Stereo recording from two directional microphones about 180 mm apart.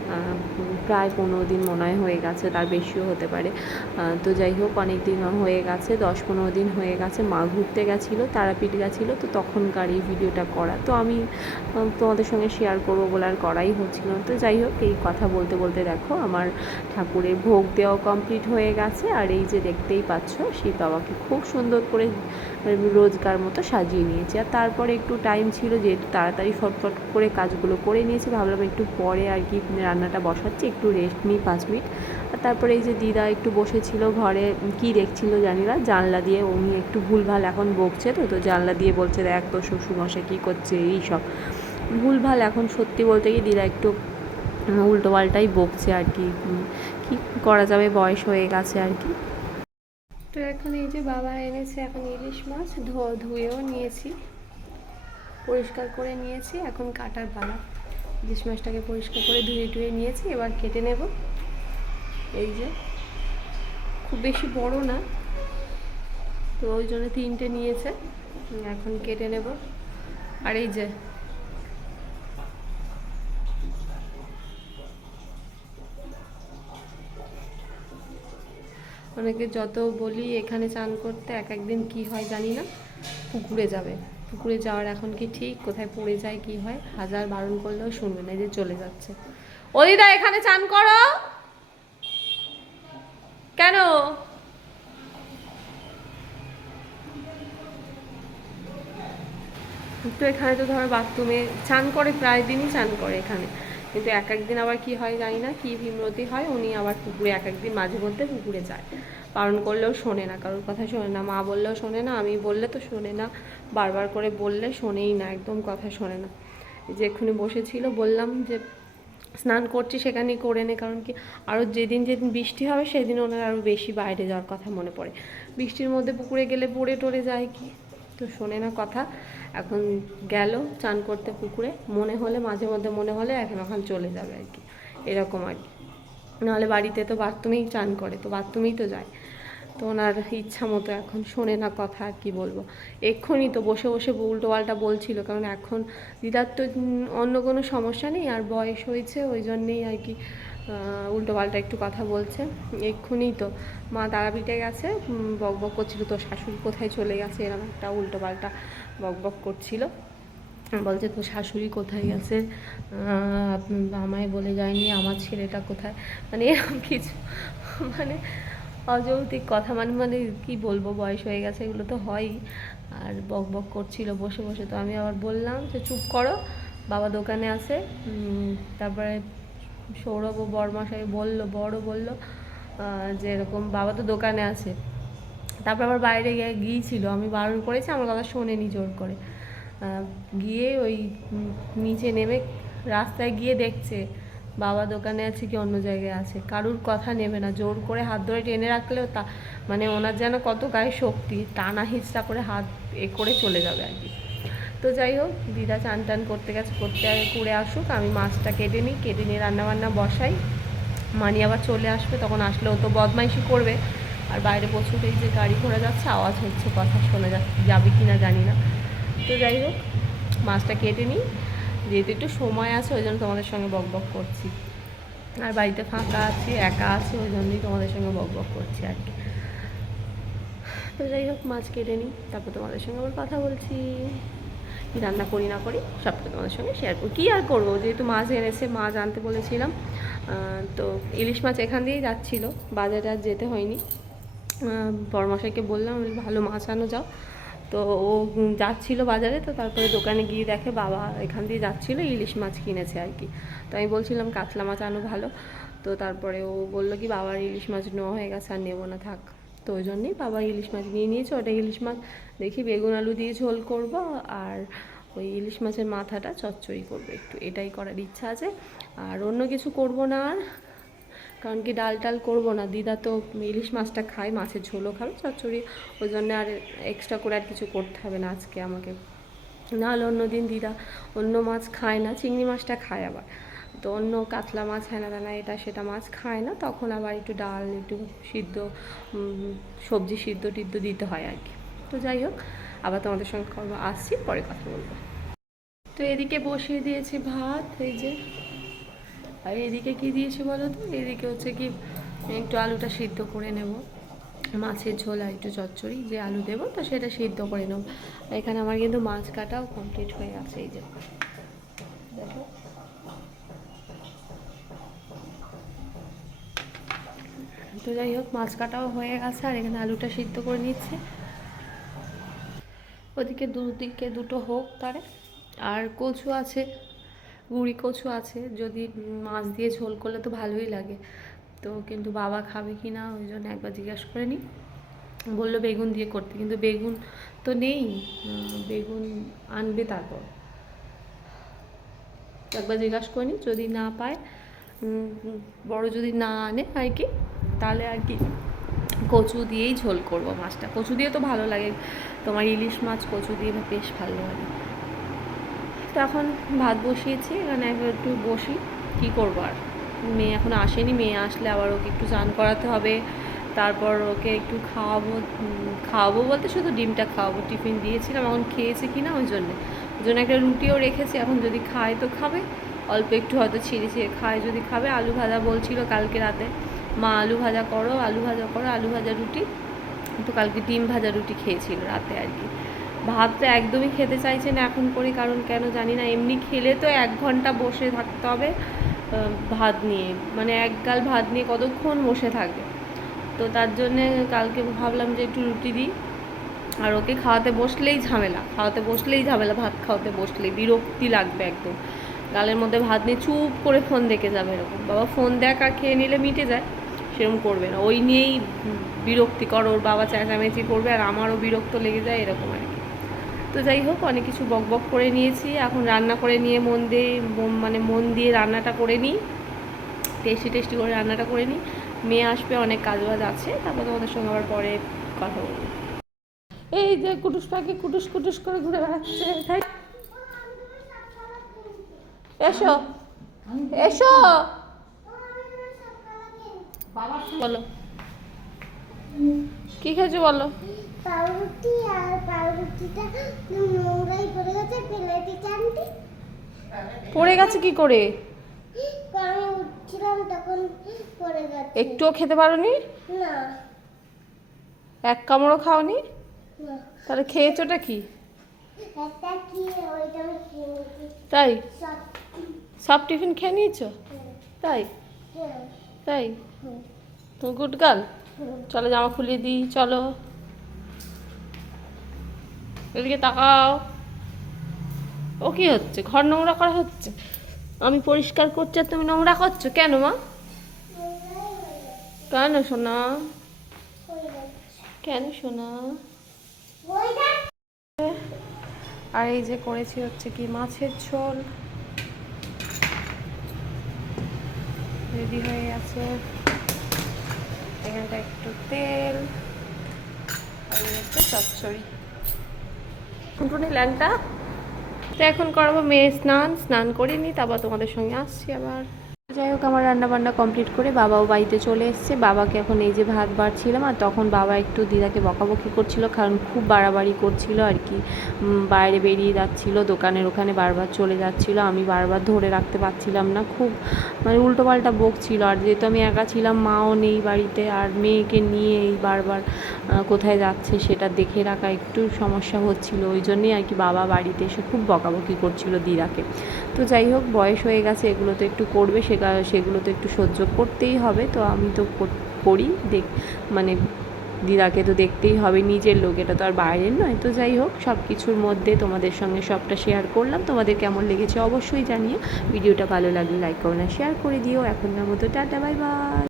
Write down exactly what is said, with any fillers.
প্রায় পনেরো দিন মনে হয় হয়ে গেছে, তার বেশিও হতে পারে। তো যাই হোক অনেক দিন হয়ে গেছে, দশ পনেরো দিন হয়ে গেছে। মা ঘুরতে গেছিলো, তারাপীঠ গেছিলো, তো তখনকার এই ভিডিওটা করা। তো আমি তোমাদের সঙ্গে শেয়ার করবো বলে আর করাই হচ্ছিল। তো যাই হোক এই কথা বলতে বলতে দেখো আমার ঠাকুরের ভোগ দেওয়া কমপ্লিট হয়ে গেছে। আর এই যে দেখতেই পাচ্ছ শিব বাবাকে খুব সুন্দর করে রোজকার মতো সাজিয়ে নিয়েছি। আর তারপরে একটু টাইম ছিল, যেহেতু তাড়াতাড়ি ফটফট করে কাজগুলো করে নিয়েছি, ভাবলাম একটু পরে আর কি রান্নাটা বসাচ্ছি, একটু রেস্ট নিই পাঁচ মিনিট। আর তারপরে এই যে দিদা একটু বসেছিল ঘরে, কি দেখছিল জানি না, জানলা দিয়ে উনি একটু ভুলভাল এখন বকছে তো তো জানলা দিয়ে বলছে দেখ তোর শ্বশুরমশাই কী করছে, এইসব ভুলভাল এখন সত্যি বলতে গিয়ে দিদা একটু উল্টো পাল্টাই বকছে আর কি, কী করা যাবে, বয়স হয়ে গেছে আর কি। তো এখন এই যে বাবা এনেছে এখন ইলিশ মাছ, ধুয়েও নিয়েছি, পরিষ্কার করে নিয়েছি, এখন কাটার পালা। ইলিশ মাছটাকে পরিষ্কার করে ধুয়ে টুয়ে নিয়েছি, এবার কেটে নেব। এই যে খুব বেশি বড় না, তো ওই জন্য তিনটে নিয়েছে, এখন কেটে নেব। আর এই যে অনেকে যত বলি এখানে চান করতে, এক একদিন কি হয় জানি না, পুকুরে যাবে, পুকুরে যাওয়ার এখন কি ঠিক, কোথায় পড়ে যায় কি হয়, হাজার বারণ করলেও শুনবে না, যে চলে যাচ্ছে। ও দিদা এখানে চান করো কেন? তো এখানে তো ধরো বাথরুমে চান করে, প্রায় দিনই চান করে এখানে, কিন্তু এক একদিন আবার কি হয় জানি না, কি ভীমরতি হয়, উনি আবার পুকুরে এক একদিন মাঝে মধ্যে পুকুরে যায়, বারণ করলেও শোনে না, কারোর কথা শোনে না, মা বললেও শোনে না, আমি বললে তো শোনে না, বারবার করে বললে শোনেই না, একদম কথা শোনে না। যে এক্ষুনি বসেছিল, বললাম যে স্নান করছি সেখানেই করে নে, কারণ কি আরও যেদিন যেদিন বৃষ্টি হবে সেদিন ওনার আরও বেশি বাইরে যাওয়ার কথা মনে পড়ে, বৃষ্টির মধ্যে পুকুরে গেলে পড়ে টরে যায় কি, তো শোনে না কথা। এখন গেল চান করতে পুকুরে, মনে হলে মাঝে মধ্যে মনে হলে এখন এখন চলে যাবে আর কি, এরকম আর কি। নাহলে বাড়িতে তো বাথরুমেই চান করে, তো বাথরুমেই তো যায়, তো ওনার ইচ্ছা মতো এখন শোনে না কথা, আর কি বলবো। এক্ষুনি তো বসে বসে উল্টো পাল্টা বলছিল, কারণ এখন দিদার তো অন্য কোনো সমস্যা নেই, আর বয়স হয়েছে ওই জন্যেই আর কি উল্টো পাল্টা একটু কথা বলছে। এক্ষুনি তো মা তারাপীঠে গেছে, বক বক করছিল, তো শাশুড়ি কোথায় চলে গেছে, এরকম একটা উল্টো পাল্টা বক বক করছিল, বলছে তো শাশুড়ি কোথায় গেছে, আমায় বলে যায়নি, আমার ছেলেটা কোথায়, মানে এরকম কিছু মানে অযৌক্তিক কথা, মানে মানে কী বলবো, বয়স হয়ে গেছে এগুলো তো হয়ই। আর বক বক করছিল বসে বসে, তো আমি আবার বললাম যে চুপ করো, বাবা দোকানে আছে। তারপরে সৌরভ ও বড়মশাই বললো, বড় বললো যে এরকম বাবা তো দোকানে আছে। তারপর আবার বাইরে গিয়ে গিয়েছিলো, আমি বারণ করেছি, আমার কথা শোনেনি জোর করে, গিয়ে ওই নিচে নেমে রাস্তায় গিয়ে দেখছে বাবা দোকানে আছে কি অন্য জায়গায় আছে, কারুর কথা নেবে না, জোর করে হাত ধরে টেনে রাখলেও তা মানে ওনার যেন কত গায়ে শক্তি, টানা হিচড়া করে হাত এ করে চলে যাবে আর কি। তো যাই হোক দিদা চান টান করতে গেছে, করতে করে আসুক, আমি মাছটা কেটে নিই, কেটে নিয়ে রান্নাবান্না বসাই। মানি আবার চলে আসবে, তখন আসলেও তো বদমাইশি করবে, আর বাইরে প্রচুর এই যে গাড়ি ঘোড়া যাচ্ছে, আওয়াজ হচ্ছে, কথা শোনা যাবে কি না জানি না। তো যাই হোক মাছটা কেটে নিই, যেহেতু একটু সময় আছে ওই জন্য তোমাদের সঙ্গে বক বক করছি, আর বাড়িতে ফাঁকা আছি, একা আছি, ওই জন্যই তোমাদের সঙ্গে বক বক করছি আর কি। তো যাই হোক মাছ কেটে নিই, তারপর তোমাদের সঙ্গে আবার কথা বলছি, কী রান্না করি না করি সবটা তোমাদের সঙ্গে শেয়ার করি। কী আর করবো, যেহেতু মাছ এনেছে, মাছ আনতে বলেছিলাম, তো ইলিশ মাছ এখান দিয়েই যাচ্ছিলো, বাজারে আর যেতে হয়নি। বড়মশাইকে বললাম ভালো মাছ আনো যাও, তো ও যাচ্ছিলো বাজারে, তো তারপরে দোকানে গিয়ে দেখে বাবা এখান দিয়ে যাচ্ছিলো, ইলিশ মাছ কিনেছে আর কি। তো আমি বলছিলাম কাতলা মাছ আনো ভালো, তো তারপরে ও বললো কি বাবার ইলিশ মাছ নেওয়া হয়ে গেছে, আর নেবো না থাক, তো ওই জন্যেই বাবা ইলিশ মাছ নিয়ে নিয়েছে। ওটা ইলিশ মাছ দেখি বেগুন আলু দিয়ে ঝোল করব, আর ওই ইলিশ মাছের মাথাটা চচ্চড়ি করবো একটু, এটাই করার ইচ্ছা আছে, আর অন্য কিছু করব না আর, কারণ কি ডাল টাল করবো না, দিদা তো ইলিশ মাছটা খায়, মাছের ঝোলও খাবে, চচ্চড়ি, ওই জন্য আর এক্সট্রা করে আর কিছু করতে হবে না আজকে আমাকে। নাহলে অন্যদিন দিদা অন্য মাছ খায় না, চিংড়ি মাছটা খায় আবার, তো অন্য কাতলা মাছ হেনা দানা এটা সেটা মাছ খায় না, তখন আবার একটু ডাল একটু সিদ্ধ সবজি সিদ্ধ টিদ্ধ দিতে হয় আর কি। তো যাই হোক, আবার তোমাদের সঙ্গে করবো, আসছি পরে কথা বলবো। তো এদিকে বসিয়ে দিয়েছি ভাত, এই যে, আর এদিকে কি দিয়েছি বলো তো, এদিকে হচ্ছে কি একটু আলুটা সিদ্ধ করে নেব, মাছের ঝোল আর একটু চচ্চড়ি যে আলু দেবো তো সেটা সিদ্ধ করে নেব। এখানে আমার কিন্তু মাছ কাটাও কমপ্লিট হয়ে গেছে, এই যে দেখো, তো যাই হোক মাছ কাটাও হয়ে গেছে, আর এখানে আলুটা সিদ্ধ করে নিচ্ছে। ওদিকে দুদিকে দুটো হোক তারে, আর কচু আছে, গুঁড়ি কচু আছে, যদি মাছ দিয়ে ঝোল করলে তো ভালোই লাগে, তো কিন্তু বাবা খাবে কি না ওই জন্য একবার জিজ্ঞাসা করে নিই, বললো বেগুন দিয়ে করতে, কিন্তু বেগুন তো নেই, বেগুন আনবে তারপর, একবার জিজ্ঞাসা করে নিই, যদি না পায় বড় যদি না আনে আর কি, তাহলে আর কি কচু দিয়েই ঝোল করব মাছটা। কচু দিয়ে তো ভালো লাগে, তোমার ইলিশ মাছ কচু দিয়ে বেশ ভালো লাগে। তো এখন ভাত বসিয়েছি, এখানে একটু বসি, কী করবো আর, মেয়ে এখন আসেনি, মেয়ে আসলে আবার ওকে একটু চান করাতে হবে, তারপর ওকে একটু খাওয়াবো, খাওয়াবো বলতে শুধু ডিমটা খাওয়াবো, টিফিন দিয়েছিলাম, এখন খেয়েছে কি না ওই জন্যে ওই জন্য একটা রুটিও রেখেছি, এখন যদি খায় তো খাবে, অল্প একটু হয়তো ছিঁড়ে ছিঁড়ে খায় যদি খাবে। আলু ভাজা বলছিল কালকে রাতে, মা আলু ভাজা করো আলু ভাজা করো আলু ভাজা রুটি, তো কালকে ডিম ভাজা রুটি খেয়েছিল রাতে আর কি। ভাতটা একদমই খেতে চাইছে না এখন করে, কারণ কেন জানি না, এমনি খেলে তো এক ঘন্টা বসে থাকতে হবে ভাত নিয়ে, মানে এক গাল ভাত নিয়ে কতক্ষণ বসে থাকবে, তো তার জন্যে কালকে ভাবলাম যে একটু রুটি দিই, আর ওকে খাওয়াতে বসলেই ঝামেলা, খাওয়াতে বসলেই ঝামেলা, ভাত খাওয়াতে বসলেই বিরক্তি লাগবে একদম, গালের মধ্যে ভাত নিয়ে চুপ করে ফোন দেখে যাবে এরকম, বাবা ফোন দেখ আর খেয়ে নিলে মিটে যায়, সেরকম করবে না, ওই নিয়েই বিরক্তিকর, ওর বাবা চেঁচামেচি করবে আর আমারও বিরক্ত লেগে যায় এরকম আর কি। তো যাই হোক, অনেক কিছু বক বক করে নিয়েছি, এখন রান্না করে নিয়ে মন দিয়ে মানে মন দিয়ে রান্নাটা করে নিই, টেস্টি টেস্টি করে রান্নাটা করে নিই, মেয়ে আসবে, অনেক কাজ বাজ আছে, তারপর তোমাদের সঙ্গে আবার পরে কথা বলবো। এই যে কুটুস পাখি কুটুস কুটুস করে ঘুরে বেড়াচ্ছে, এসো এসো বলো কি খেয়েছো বলো। পাউরুটি আর পাউরুটিটা নোংরাই পড়ে গেছে, ফেলে দিতে আনটি। পড়ে গেছে কি করে? আমি উঠছিলাম তখন পড়ে গেছে। একটুও খেতে পারোনি? না। এক কামড়ও খাওনি? না। তাহলে খেয়েছোটা কি? একটা কি ওইটা আমি খেয়েছি। তাই? সব টিফিন খেয়ে নিয়েছো? তাই? তাই? তুমি গুড গার্ল। চলো জামা খুলিয়ে দিই, চলো এদিকে তাকাও। ও কি হচ্ছে? ঘর নোংরা করা হচ্ছে, আমি পরিষ্কার করছি আর তুমি নোংরা করছো কেন মা? কেন সোনা? কেন সোনা? আর এই যে করেছি হচ্ছে কি মাছের ঝোল রেডি হয়ে গেছে, এখানটা একটু তেল আর একটু চচ্চড়ি। টুনটুনি ল্যাংটা। তো এখন করবো মেয়ে স্নান, স্নান করে নিই, তারপর তোমাদের সঙ্গে আসছি আবার। যাই হোক, আমার রান্না বান্না কমপ্লিট করে বাবাও বাড়িতে চলে এসছে। বাবাকে এখন এই যে ভাত বাড়ছিলাম, আর তখন বাবা একটু দিদাকে বকাবকি করছিল, কারণ খুব বাড়াবাড়ি করছিল আর কি, বাইরে বেরিয়ে যাচ্ছিল, দোকানের ওখানে বারবার চলে যাচ্ছিল, আমি বারবার ধরে রাখতে পারছিলাম না, খুব মানে উল্টো পাল্টা বকছিল। আর যেহেতু আমি একা ছিলাম, মাও নেই বাড়িতে, আর মেয়েকে নিয়ে এই বারবার কোথায় যাচ্ছে সেটা দেখে রাখা একটু সমস্যা হচ্ছিল, ওই জন্যেই আর কি বাবা বাড়িতে এসে খুব বকাবকি করছিল দিদাকে। তো যাই হোক, বয়স হয়ে গেছে, এগুলো তো একটু করবে, সে সেগুলো তো একটু সহ্য করতেই হবে, তো আমি তো করি, দেখ মানে দিদাকে তো দেখতেই হবে, নিজের লোক, এটা তো আর বাইরের নয়। তো যাই হোক, সব কিছুর মধ্যে তোমাদের সঙ্গে সবটা শেয়ার করলাম। তোমাদের কেমন লেগেছে অবশ্যই জানিও, ভিডিওটা ভালো লাগলে লাইক করো না, শেয়ার করে দিও। এখনকার মতো টাটা, বাই বাই।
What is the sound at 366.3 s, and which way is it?
Speech, 5° left (ahead or behind).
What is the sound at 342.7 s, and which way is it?
A woman's voice, 5° left (ahead or behind).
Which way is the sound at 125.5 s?
15° left (ahead or behind).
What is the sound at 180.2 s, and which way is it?
A woman's voice, 5° left (ahead or behind).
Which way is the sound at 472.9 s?
5° left (ahead or behind).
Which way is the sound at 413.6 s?
10° left (ahead or behind).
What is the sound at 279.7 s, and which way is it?
A woman's voice, 15° left (ahead or behind).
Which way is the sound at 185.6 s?
10° left (ahead or behind).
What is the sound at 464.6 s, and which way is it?
A woman's voice, 10° right (ahead or behind).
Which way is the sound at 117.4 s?
10° left (ahead or behind).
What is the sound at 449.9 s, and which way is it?
A child's voice, 30° left (ahead or behind).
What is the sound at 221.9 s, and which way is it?
Speech, centre (ahead or behind).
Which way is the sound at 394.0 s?
5° left (ahead or behind).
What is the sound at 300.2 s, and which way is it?
Speech, 5° left (ahead or behind).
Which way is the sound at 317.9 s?
10° left (ahead or behind).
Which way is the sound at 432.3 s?
30° right (ahead or behind).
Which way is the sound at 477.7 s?
40° left (ahead or behind).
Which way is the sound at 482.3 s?
10° left (ahead or behind).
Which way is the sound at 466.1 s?
5° left (ahead or behind).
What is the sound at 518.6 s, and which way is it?
A woman's voice, 15° right (ahead or behind).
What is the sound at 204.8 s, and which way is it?
A woman's voice, 15° left (ahead or behind).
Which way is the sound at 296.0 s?
5° left (ahead or behind).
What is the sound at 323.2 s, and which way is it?
A woman's voice, 20° left (ahead or behind).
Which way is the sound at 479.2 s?
Centre (ahead or behind).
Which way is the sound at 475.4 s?
5° left (ahead or behind).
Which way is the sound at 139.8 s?
15° left (ahead or behind).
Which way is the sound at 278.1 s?
10° left (ahead or behind).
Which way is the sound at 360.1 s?
Centre (ahead or behind).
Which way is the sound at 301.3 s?
10° left (ahead or behind).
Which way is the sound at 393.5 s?
10° left (ahead or behind).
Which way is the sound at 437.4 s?
5° left (ahead or behind).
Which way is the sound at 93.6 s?
Centre (ahead or behind).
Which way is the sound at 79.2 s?
5° left (ahead or behind).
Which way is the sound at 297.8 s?
15° right (ahead or behind).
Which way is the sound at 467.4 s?
10° left (ahead or behind).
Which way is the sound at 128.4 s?
5° left (ahead or behind).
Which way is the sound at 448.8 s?
30° left (ahead or behind).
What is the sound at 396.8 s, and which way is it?
A woman's voice, 5° left (ahead or behind).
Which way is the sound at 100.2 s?
5° left (ahead or behind).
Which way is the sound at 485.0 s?
Centre (ahead or behind).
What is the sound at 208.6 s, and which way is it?
Speech, 5° left (ahead or behind).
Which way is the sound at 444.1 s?
35° left (ahead or behind).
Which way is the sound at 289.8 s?
10° left (ahead or behind).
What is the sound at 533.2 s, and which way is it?
Speech, 5° right (ahead or behind).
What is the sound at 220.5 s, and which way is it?
Speech, 5° left (ahead or behind).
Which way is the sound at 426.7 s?
25° right (ahead or behind).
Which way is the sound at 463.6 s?
Centre (ahead or behind).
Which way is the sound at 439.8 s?
10° left (ahead or behind).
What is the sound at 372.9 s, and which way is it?
Speech, centre (ahead or behind).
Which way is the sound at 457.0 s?
15° left (ahead or behind).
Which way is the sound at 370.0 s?
Centre (ahead or behind).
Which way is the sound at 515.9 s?
5° right (ahead or behind).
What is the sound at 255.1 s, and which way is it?
A woman's voice, 10° left (ahead or behind).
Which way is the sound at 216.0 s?
5° left (ahead or behind).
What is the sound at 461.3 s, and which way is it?
A woman's voice, 10° left (ahead or behind).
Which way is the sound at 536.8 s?
10° right (ahead or behind).